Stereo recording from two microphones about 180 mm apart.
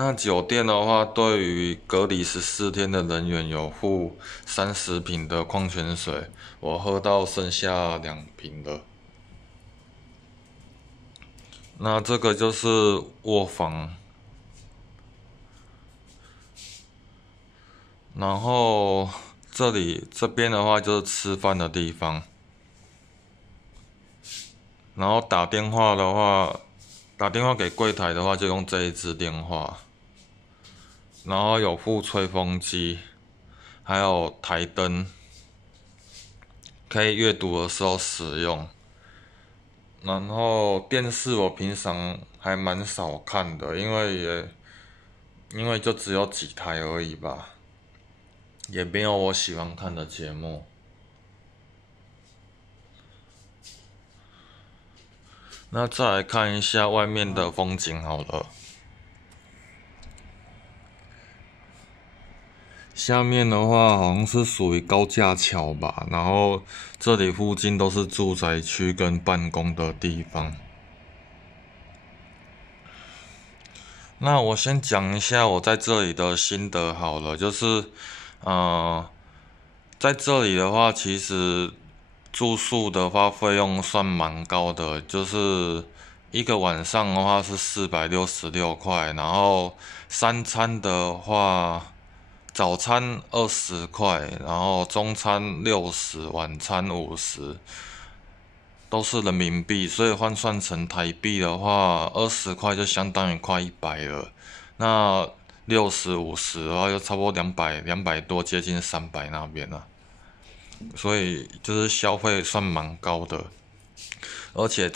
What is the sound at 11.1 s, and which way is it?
Speech, 5° right (ahead or behind).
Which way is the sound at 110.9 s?
Centre (ahead or behind).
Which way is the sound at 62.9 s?
20° left (ahead or behind).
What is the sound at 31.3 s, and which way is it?
Speech, 5° right (ahead or behind).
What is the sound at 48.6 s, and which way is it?
Speech, 15° right (ahead or behind).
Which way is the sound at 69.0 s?
5° left (ahead or behind).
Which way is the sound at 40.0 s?
10° right (ahead or behind).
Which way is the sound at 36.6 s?
5° right (ahead or behind).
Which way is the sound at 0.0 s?
Centre (ahead or behind).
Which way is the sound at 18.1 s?
5° right (ahead or behind).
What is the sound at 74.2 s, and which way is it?
Speech, 5° right (ahead or behind).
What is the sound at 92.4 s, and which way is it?
Speech, centre (ahead or behind).